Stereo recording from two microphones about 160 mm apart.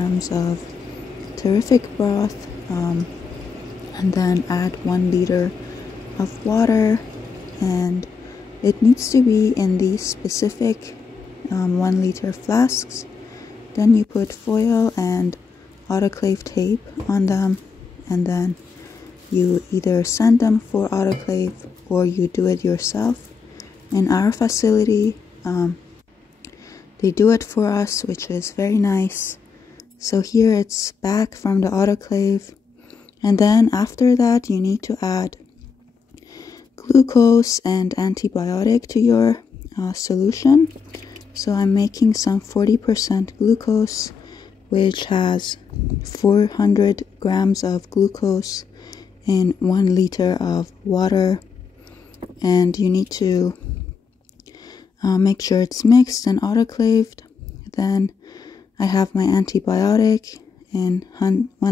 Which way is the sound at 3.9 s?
20° left (ahead or behind).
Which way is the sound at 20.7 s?
15° left (ahead or behind).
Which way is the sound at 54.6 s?
25° left (ahead or behind).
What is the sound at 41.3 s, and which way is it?
Speech, 20° left (ahead or behind).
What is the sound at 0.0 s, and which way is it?
A woman's voice, 20° left (ahead or behind).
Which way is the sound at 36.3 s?
20° left (ahead or behind).